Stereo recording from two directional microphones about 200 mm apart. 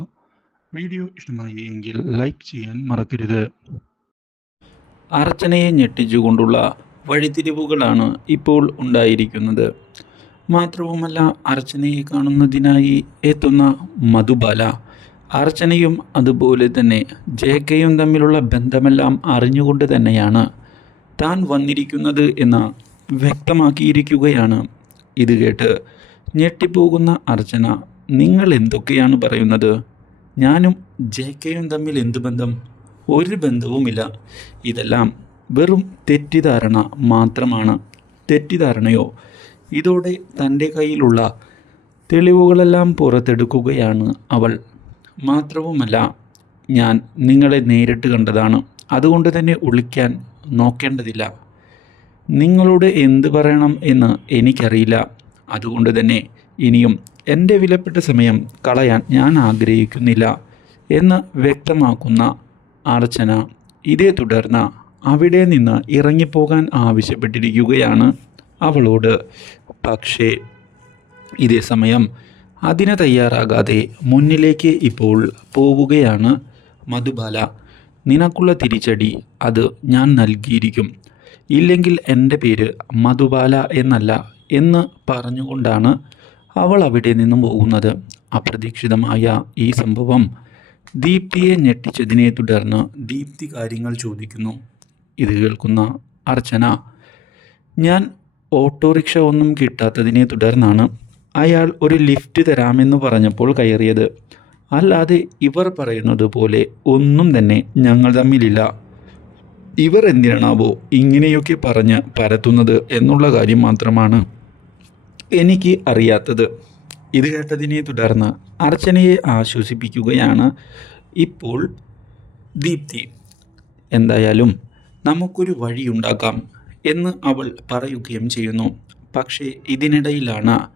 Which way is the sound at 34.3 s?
45° left (ahead or behind).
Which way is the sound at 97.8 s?
50° left (ahead or behind).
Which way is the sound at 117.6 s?
40° left (ahead or behind).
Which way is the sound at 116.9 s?
40° left (ahead or behind).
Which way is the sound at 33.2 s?
Centre (ahead or behind).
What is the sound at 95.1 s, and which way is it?
Speech, 45° left (ahead or behind).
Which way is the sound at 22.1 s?
40° left (ahead or behind).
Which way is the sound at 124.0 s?
40° left (ahead or behind).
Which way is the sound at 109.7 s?
45° left (ahead or behind).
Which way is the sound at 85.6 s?
45° left (ahead or behind).